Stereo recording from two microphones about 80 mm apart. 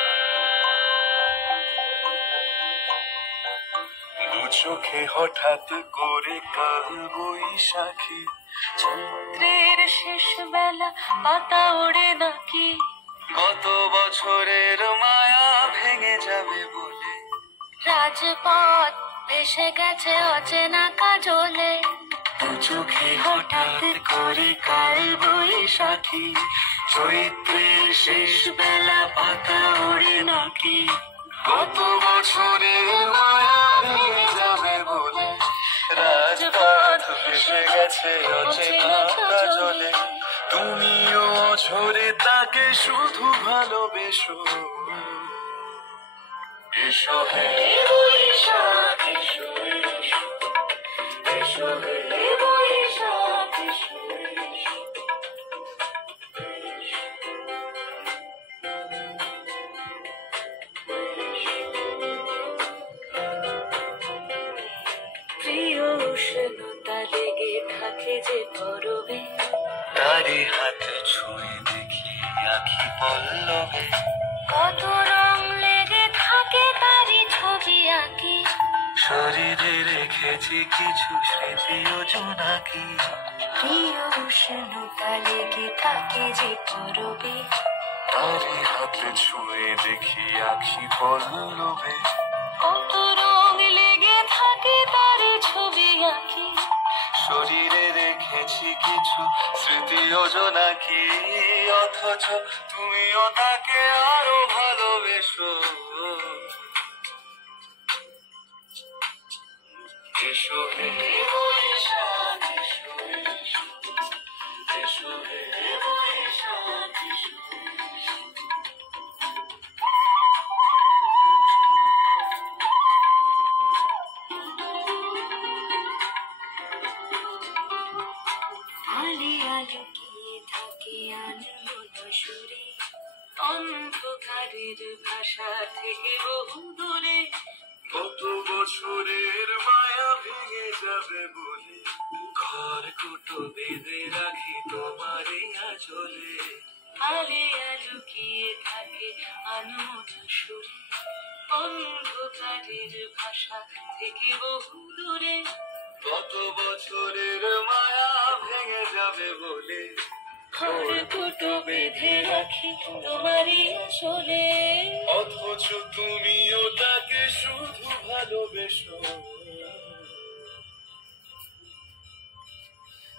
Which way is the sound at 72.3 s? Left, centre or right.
Right.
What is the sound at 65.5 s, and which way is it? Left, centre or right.
Music, right.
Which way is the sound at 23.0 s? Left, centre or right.
Right.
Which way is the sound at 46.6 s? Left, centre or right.
Right.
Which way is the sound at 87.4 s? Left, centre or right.
Right.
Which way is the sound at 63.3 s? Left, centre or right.
Right.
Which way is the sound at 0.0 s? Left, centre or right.
Right.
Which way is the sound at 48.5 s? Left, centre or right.
Right.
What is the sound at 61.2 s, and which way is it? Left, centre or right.
Music, centre.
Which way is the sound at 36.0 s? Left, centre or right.
Right.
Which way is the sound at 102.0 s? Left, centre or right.
Right.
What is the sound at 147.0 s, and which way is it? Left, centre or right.
Music, right.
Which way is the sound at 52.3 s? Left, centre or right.
Right.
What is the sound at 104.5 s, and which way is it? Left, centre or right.
Music, right.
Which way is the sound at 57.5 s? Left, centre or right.
Centre.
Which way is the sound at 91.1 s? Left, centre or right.
Right.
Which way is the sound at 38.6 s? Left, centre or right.
Right.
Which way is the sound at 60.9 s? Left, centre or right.
Centre.